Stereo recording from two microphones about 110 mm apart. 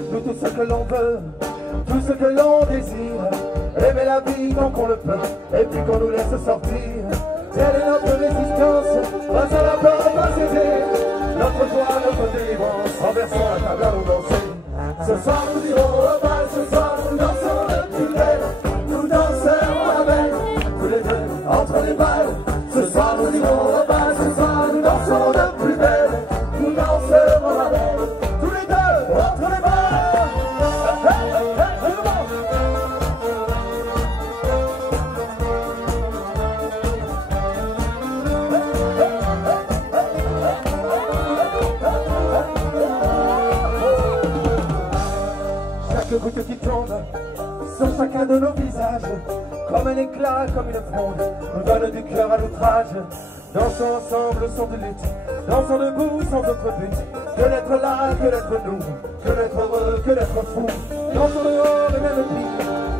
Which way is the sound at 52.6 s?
25° right (ahead or behind).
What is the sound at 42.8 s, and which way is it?
Music, 40° right (ahead or behind).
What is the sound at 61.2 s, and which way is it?
Music, 15° right (ahead or behind).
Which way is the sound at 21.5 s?
45° left (ahead or behind).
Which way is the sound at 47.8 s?
15° right (ahead or behind).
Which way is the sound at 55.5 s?
20° right (ahead or behind).